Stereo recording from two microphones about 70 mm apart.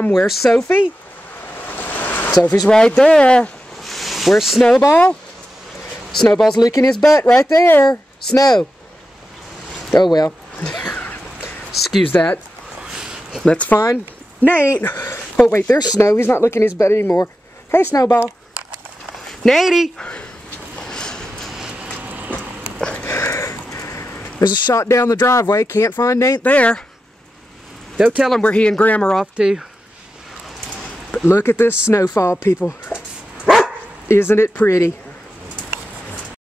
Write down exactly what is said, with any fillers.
Where's Sophie? Sophie's right there. Where's Snowball? Snowball's licking his butt right there. Snow. Oh well. Excuse that. That's fine. Nate. Oh wait, there's Snow. He's not licking his butt anymore. Hey, Snowball. Natey. There's a shot down the driveway. Can't find Nate there. Don't tell him where he and Grandma are off to. But look at this snowfall, people. Isn't it pretty?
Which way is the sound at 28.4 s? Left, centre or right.
Centre.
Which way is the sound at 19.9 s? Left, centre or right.
Centre.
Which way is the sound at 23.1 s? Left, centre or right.
Left.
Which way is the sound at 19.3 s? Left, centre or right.
Centre.